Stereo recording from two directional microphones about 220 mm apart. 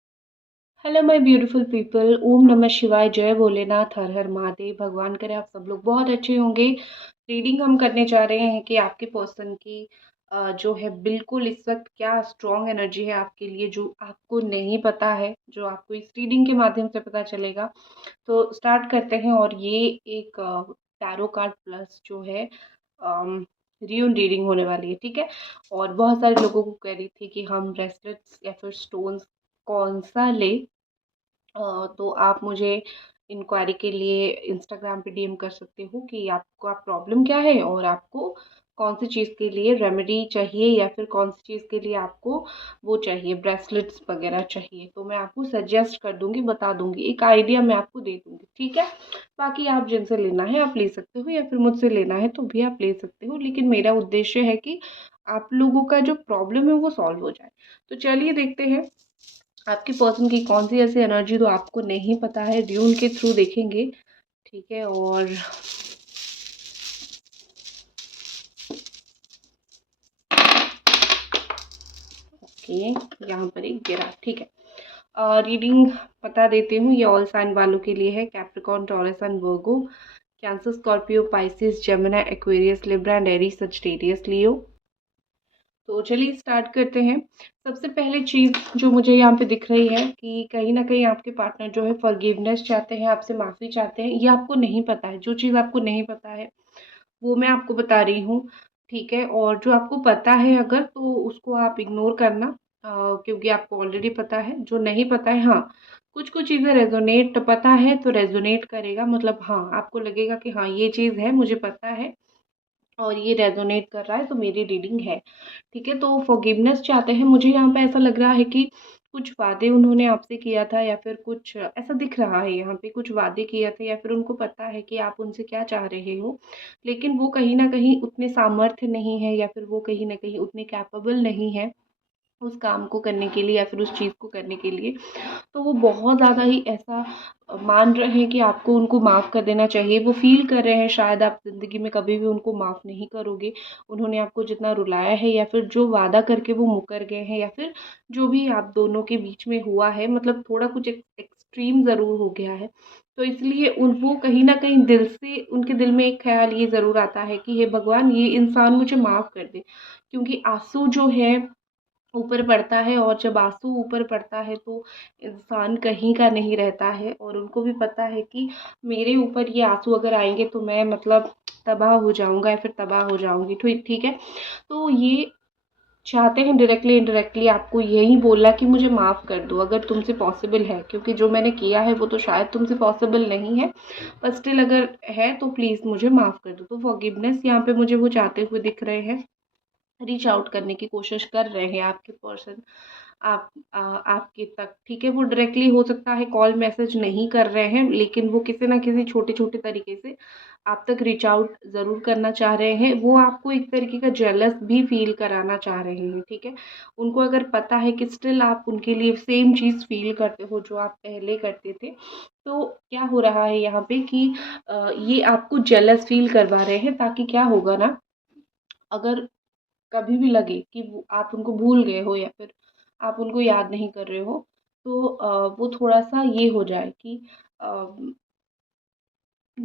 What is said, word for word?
Hello my beautiful people, ओम नमः शिवाय, जय भोलेनाथ, हर हर महादेव। भगवान करे आप सब लोग बहुत अच्छे होंगे। रीडिंग हम करने जा रहे हैं कि आपके पर्सन की अ, जो है बिल्कुल इस वक्त क्या स्ट्रॉन्ग एनर्जी है आपके लिए, जो आपको नहीं पता है, जो आपको इस रीडिंग के माध्यम से पता चलेगा। तो स्टार्ट करते हैं। और ये एक टैरो कार्ड प्लस जो है रियून रीडिंग होने वाली है, ठीक है। और बहुत सारे लोगों को कह रही थी कि हम ब्रेसलेट्स या फिर स्टोन्स कौन सा ले, तो आप मुझे इंक्वायरी के लिए इंस्टाग्राम पे डीएम कर सकते हो कि आपको आप प्रॉब्लम क्या है और आपको कौन सी चीज़ के लिए रेमेडी चाहिए या फिर कौन सी चीज़ के लिए आपको वो चाहिए, ब्रेसलेट्स वगैरह चाहिए। तो मैं आपको सजेस्ट कर दूंगी, बता दूंगी, एक आइडिया मैं आपको दे दूंगी, ठीक है। बाकी आप जिनसे लेना है आप ले सकते हो या फिर मुझसे लेना है तो भी आप ले सकते हो, लेकिन मेरा उद्देश्य है कि आप लोगों का जो प्रॉब्लम है वो सॉल्व हो जाए। तो चलिए देखते हैं आपकी पर्सन की कौन सी ऐसी एनर्जी तो आपको नहीं पता है, ड्यून के थ्रू देखेंगे, ठीक है। और ओके, यहाँ पर एक गिरा, ठीक है। रीडिंग बता देती हूँ, ये ऑल साइन वालों के लिए है। Capricorn, taurus and Virgo, cancer, Scorpio, Pisces, Gemini, Aquarius, Libra and Aries, Sagittarius, लियो। तो चलिए स्टार्ट करते हैं। सबसे पहले चीज़ जो मुझे यहाँ पे दिख रही है कि कहीं ना कहीं आपके पार्टनर जो है फॉरगिवनेस चाहते हैं, आपसे माफ़ी चाहते हैं। ये आपको नहीं पता है, जो चीज़ आपको नहीं पता है वो मैं आपको बता रही हूँ, ठीक है। और जो आपको पता है अगर, तो उसको आप इग्नोर करना, आ, क्योंकि आपको ऑलरेडी पता है। जो नहीं पता है, हाँ कुछ कुछ चीज़ें रेजोनेट पता है तो रेजोनेट करेगा, मतलब हाँ आपको लगेगा कि हाँ ये चीज़ है, मुझे पता है और ये रेजोनेट कर रहा है तो मेरी रीडिंग है, ठीक है। तो फॉरगिवनेस चाहते हैं। मुझे यहाँ पे ऐसा लग रहा है कि कुछ वादे उन्होंने आपसे किया था या फिर कुछ ऐसा दिख रहा है यहाँ पे, कुछ वादे किए थे या फिर उनको पता है कि आप उनसे क्या चाह रहे हो, लेकिन वो कहीं ना कहीं उतने सामर्थ्य नहीं है या फिर वो कहीं ना कहीं उतने कैपेबल नहीं है उस काम को करने के लिए या फिर उस चीज़ को करने के लिए। तो वो बहुत ज़्यादा ही ऐसा मान रहे हैं कि आपको उनको माफ़ कर देना चाहिए। वो फील कर रहे हैं शायद आप ज़िंदगी में कभी भी उनको माफ़ नहीं करोगे। उन्होंने आपको जितना रुलाया है या फिर जो वादा करके वो मुकर गए हैं या फिर जो भी आप दोनों के बीच में हुआ है, मतलब थोड़ा कुछ एक्सट्रीम ज़रूर हो गया है। तो इसलिए उन वो कहीं ना कहीं दिल से, उनके दिल में एक ख्याल ये ज़रूर आता है कि हे भगवान, ये इंसान मुझे माफ़ कर दे। क्योंकि आंसू जो है ऊपर पड़ता है और जब आंसू ऊपर पड़ता है तो इंसान कहीं का नहीं रहता है। और उनको भी पता है कि मेरे ऊपर ये आंसू अगर आएंगे तो मैं मतलब तबाह हो जाऊंगा या फिर तबाह हो जाऊंगी, ठीक ठीक है। तो ये चाहते हैं डायरेक्टली इनडायरेक्टली आपको यही बोलना कि मुझे माफ़ कर दो अगर तुमसे पॉसिबल है, क्योंकि जो मैंने किया है वो तो शायद तुमसे पॉसिबल नहीं है, पर स्टिल अगर है तो प्लीज़ मुझे माफ़ कर दो। तो फॉरगिवनेस यहाँ पे मुझे वो चाहते हुए दिख रहे हैं, रीच आउट करने की कोशिश कर रहे हैं आपके पर्सन आप आ, आपके तक, ठीक है। वो डायरेक्टली हो सकता है कॉल मैसेज नहीं कर रहे हैं, लेकिन वो किसी ना किसी छोटे छोटे तरीके से आप तक रीच आउट ज़रूर करना चाह रहे हैं। वो आपको एक तरीके का जेलस भी फील कराना चाह रहे हैं, ठीक है। उनको अगर पता है कि स्टिल आप उनके लिए सेम चीज़ फील करते हो जो आप पहले करते थे, तो क्या हो रहा है यहाँ पे कि आ, ये आपको जेलस फील करवा रहे हैं, ताकि क्या होगा ना, अगर कभी भी लगे कि आप उनको भूल गए हो या फिर आप उनको याद नहीं कर रहे हो, तो वो थोड़ा सा ये हो जाए कि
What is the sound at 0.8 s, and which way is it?
Speech, 25° right (ahead or behind).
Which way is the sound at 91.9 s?
30° right (ahead or behind).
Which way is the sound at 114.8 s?
30° right (ahead or behind).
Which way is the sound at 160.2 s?
40° right (ahead or behind).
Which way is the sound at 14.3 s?
15° right (ahead or behind).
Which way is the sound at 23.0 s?
25° right (ahead or behind).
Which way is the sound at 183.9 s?
40° right (ahead or behind).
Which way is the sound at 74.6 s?
30° right (ahead or behind).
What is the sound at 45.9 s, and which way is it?
A woman's voice, 25° right (ahead or behind).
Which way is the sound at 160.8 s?
35° right (ahead or behind).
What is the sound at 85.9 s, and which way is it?
Speech, 30° right (ahead or behind).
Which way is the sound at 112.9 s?
40° right (ahead or behind).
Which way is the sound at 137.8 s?
25° right (ahead or behind).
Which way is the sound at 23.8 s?
30° right (ahead or behind).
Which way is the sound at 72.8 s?
45° right (ahead or behind).